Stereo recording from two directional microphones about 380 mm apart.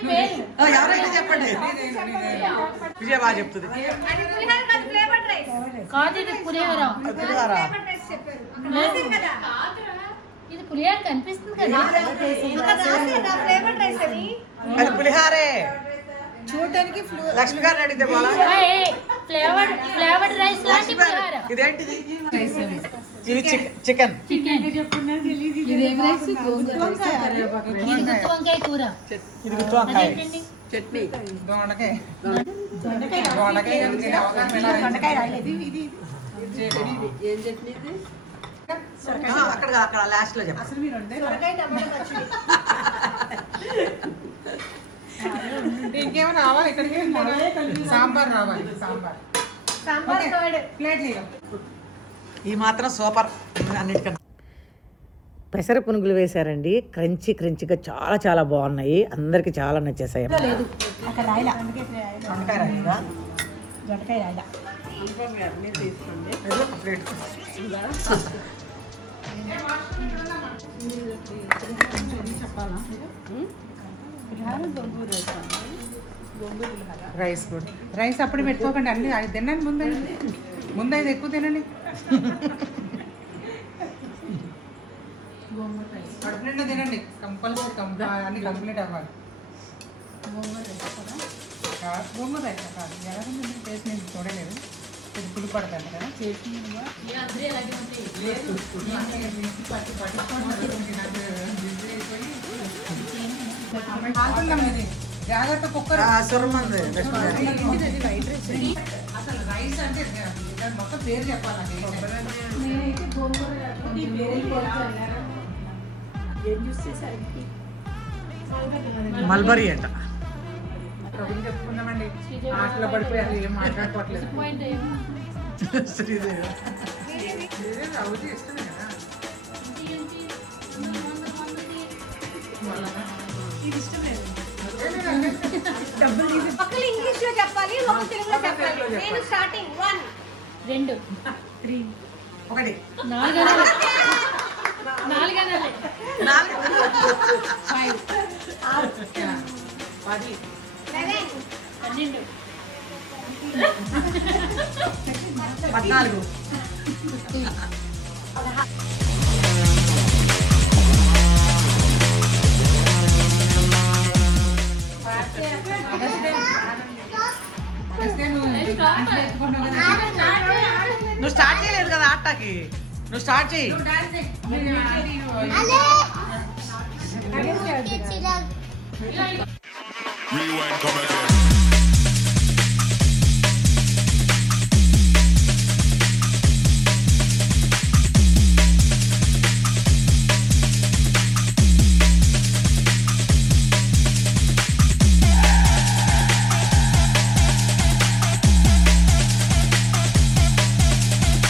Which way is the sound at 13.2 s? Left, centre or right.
Centre.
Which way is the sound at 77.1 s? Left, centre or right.
Centre.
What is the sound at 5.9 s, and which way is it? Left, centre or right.
A woman's voice, centre.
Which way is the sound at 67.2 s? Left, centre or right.
Centre.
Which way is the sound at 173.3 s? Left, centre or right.
Centre.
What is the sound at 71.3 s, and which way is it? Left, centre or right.
A woman's voice, centre.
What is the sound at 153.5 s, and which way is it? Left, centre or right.
Speech, centre.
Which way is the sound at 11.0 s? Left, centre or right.
Centre.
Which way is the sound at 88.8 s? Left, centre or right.
Centre.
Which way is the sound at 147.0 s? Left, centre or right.
Centre.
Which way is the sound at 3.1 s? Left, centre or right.
Centre.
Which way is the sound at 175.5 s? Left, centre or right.
Centre.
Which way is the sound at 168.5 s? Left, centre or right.
Right.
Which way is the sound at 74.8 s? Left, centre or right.
Centre.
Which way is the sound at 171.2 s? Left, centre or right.
Centre.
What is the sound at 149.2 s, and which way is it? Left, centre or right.
Speech, centre.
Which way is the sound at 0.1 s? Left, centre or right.
Centre.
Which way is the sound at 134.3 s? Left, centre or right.
Centre.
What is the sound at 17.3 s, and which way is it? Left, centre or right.
A woman's voice, centre.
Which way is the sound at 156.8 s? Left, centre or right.
Centre.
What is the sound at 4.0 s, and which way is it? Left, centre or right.
Chatter, right.